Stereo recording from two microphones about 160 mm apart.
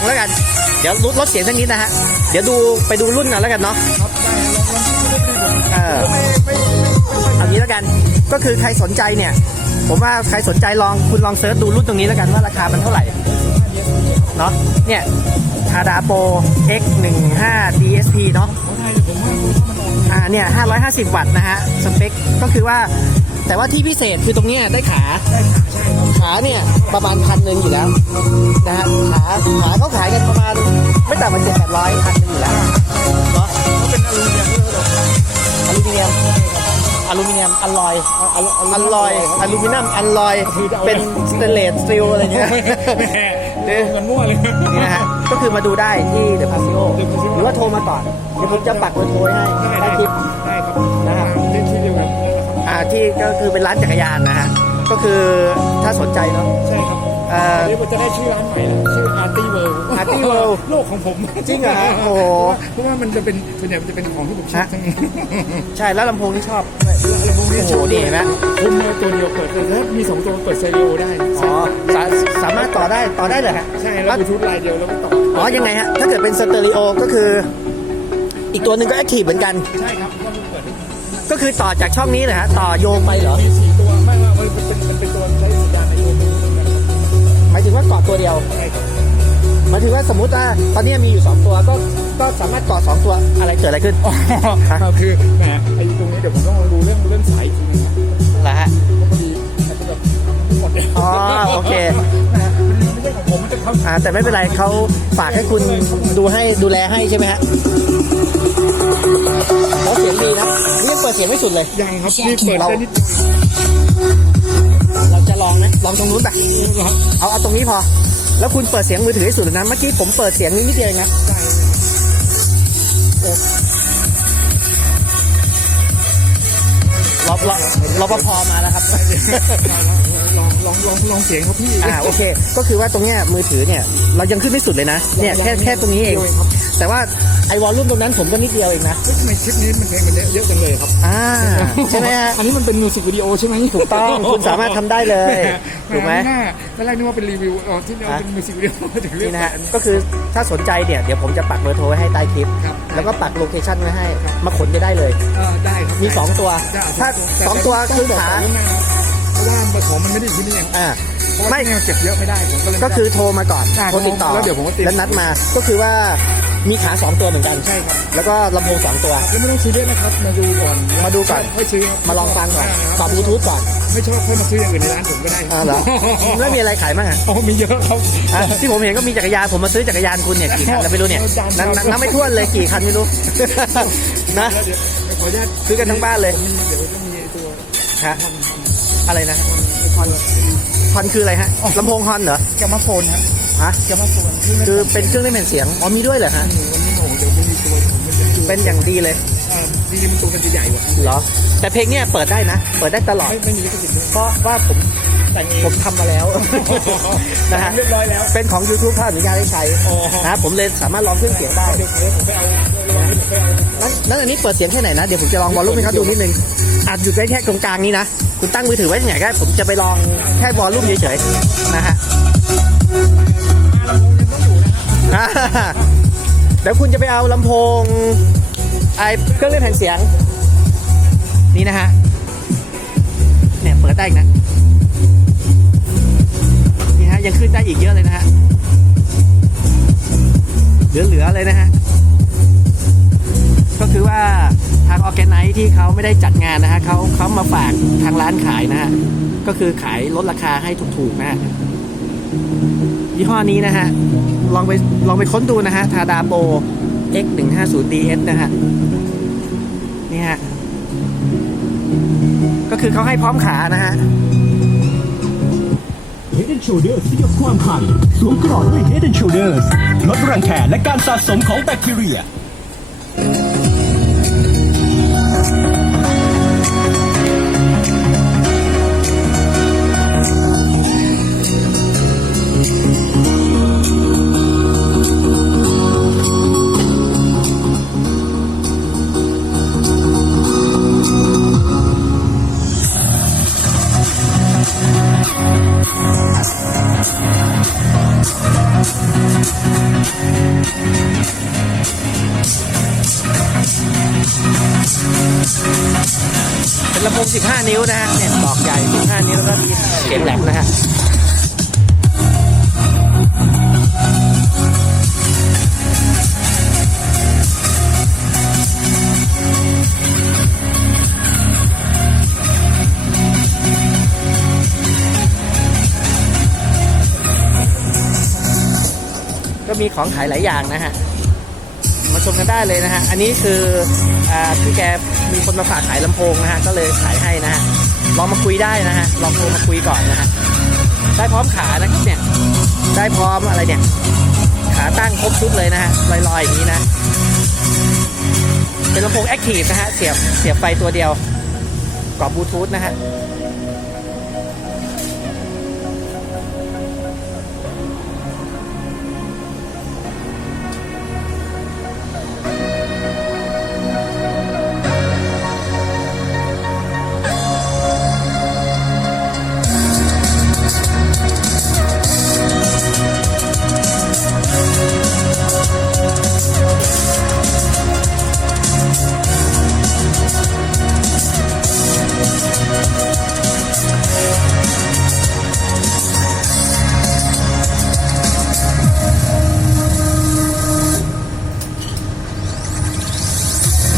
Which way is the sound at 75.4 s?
10° left (ahead or behind).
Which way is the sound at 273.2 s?
65° right (ahead or behind).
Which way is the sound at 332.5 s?
Centre (ahead or behind).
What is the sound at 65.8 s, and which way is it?
Speech, 5° left (ahead or behind).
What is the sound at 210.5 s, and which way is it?
Speech, 10° left (ahead or behind).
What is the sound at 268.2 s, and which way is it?
Music, 5° left (ahead or behind).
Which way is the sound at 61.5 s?
20° left (ahead or behind).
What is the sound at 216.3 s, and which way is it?
Speech, 65° right (ahead or behind).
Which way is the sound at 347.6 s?
Centre (ahead or behind).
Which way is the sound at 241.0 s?
5° left (ahead or behind).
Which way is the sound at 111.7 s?
65° left (ahead or behind).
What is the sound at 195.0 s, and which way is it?
Speech, 15° left (ahead or behind).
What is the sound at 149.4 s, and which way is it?
Speech, 10° left (ahead or behind).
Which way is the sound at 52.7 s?
10° left (ahead or behind).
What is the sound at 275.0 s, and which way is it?
Music, 30° right (ahead or behind).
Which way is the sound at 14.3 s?
10° left (ahead or behind).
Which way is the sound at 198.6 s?
20° left (ahead or behind).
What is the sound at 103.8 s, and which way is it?
Speech, 10° left (ahead or behind).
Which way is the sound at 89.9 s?
25° left (ahead or behind).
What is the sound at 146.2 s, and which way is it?
Speech, 75° left (ahead or behind).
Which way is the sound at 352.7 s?
Centre (ahead or behind).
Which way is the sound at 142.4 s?
40° left (ahead or behind).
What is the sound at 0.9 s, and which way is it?
Speech, centre (ahead or behind).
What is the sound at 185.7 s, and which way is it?
Speech, 10° left (ahead or behind).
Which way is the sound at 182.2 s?
15° left (ahead or behind).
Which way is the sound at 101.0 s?
15° left (ahead or behind).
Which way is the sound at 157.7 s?
25° left (ahead or behind).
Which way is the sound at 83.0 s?
30° left (ahead or behind).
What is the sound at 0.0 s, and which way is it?
Music, centre (ahead or behind).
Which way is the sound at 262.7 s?
5° left (ahead or behind).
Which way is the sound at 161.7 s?
75° right (ahead or behind).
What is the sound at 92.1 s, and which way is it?
Speech, 30° left (ahead or behind).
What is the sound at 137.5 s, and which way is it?
Speech, 35° left (ahead or behind).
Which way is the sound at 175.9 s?
65° left (ahead or behind).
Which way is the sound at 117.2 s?
15° left (ahead or behind).